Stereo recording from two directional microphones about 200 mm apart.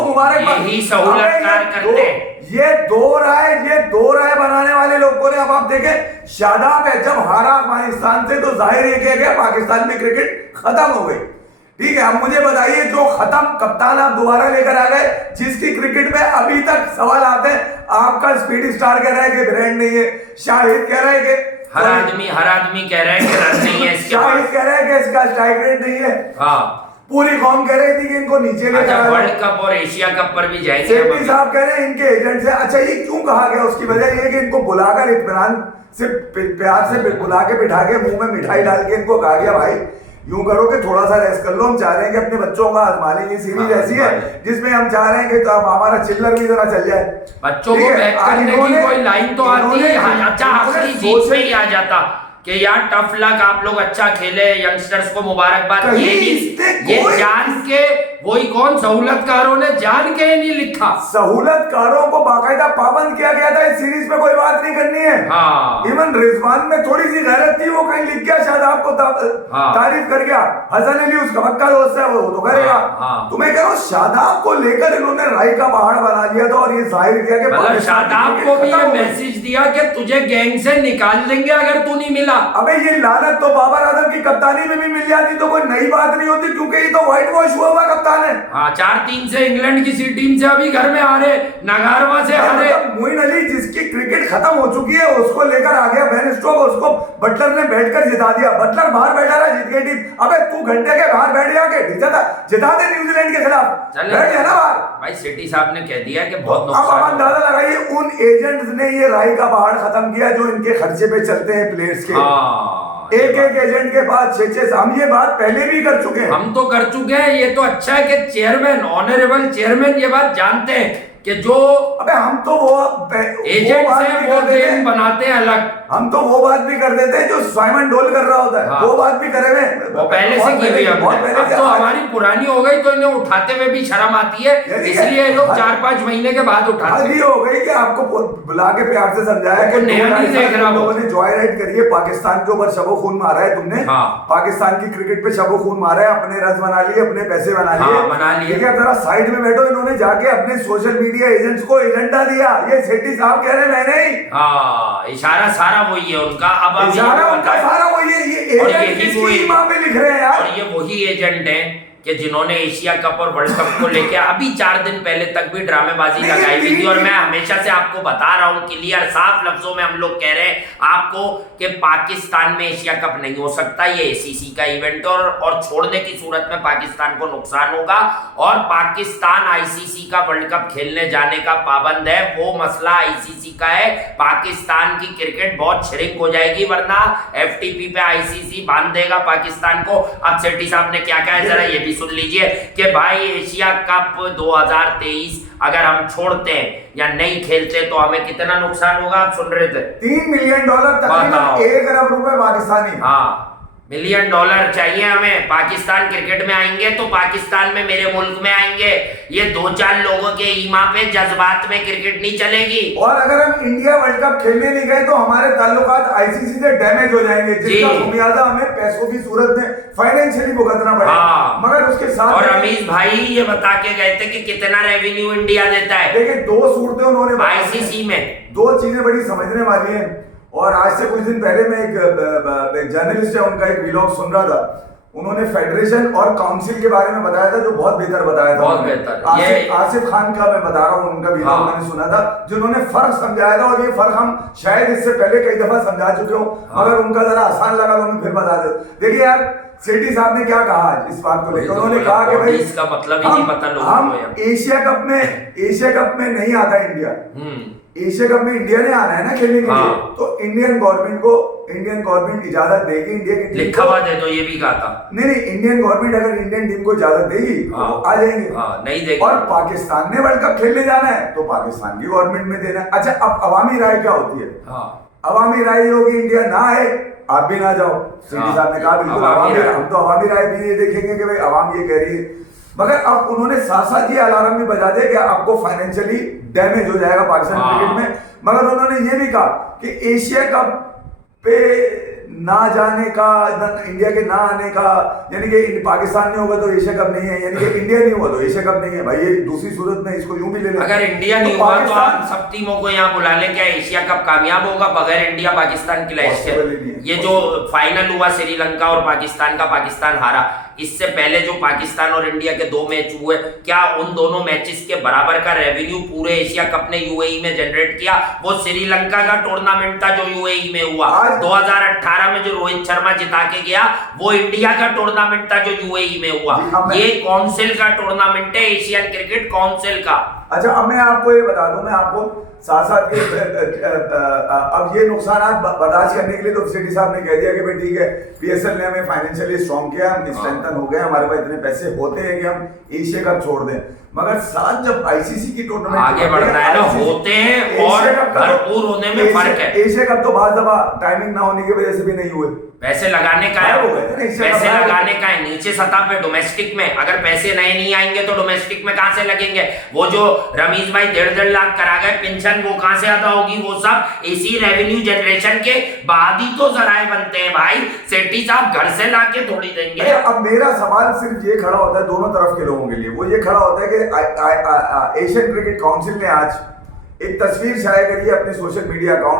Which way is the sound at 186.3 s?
5° left (ahead or behind).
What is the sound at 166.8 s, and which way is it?
Speech, 5° left (ahead or behind).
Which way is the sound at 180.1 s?
5° left (ahead or behind).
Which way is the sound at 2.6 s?
15° right (ahead or behind).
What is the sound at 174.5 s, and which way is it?
Speech, 5° left (ahead or behind).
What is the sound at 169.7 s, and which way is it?
Speech, 5° left (ahead or behind).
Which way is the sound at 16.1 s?
15° right (ahead or behind).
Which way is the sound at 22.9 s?
5° left (ahead or behind).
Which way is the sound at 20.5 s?
20° right (ahead or behind).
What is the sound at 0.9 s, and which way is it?
A man's voice, 5° left (ahead or behind).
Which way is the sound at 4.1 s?
15° right (ahead or behind).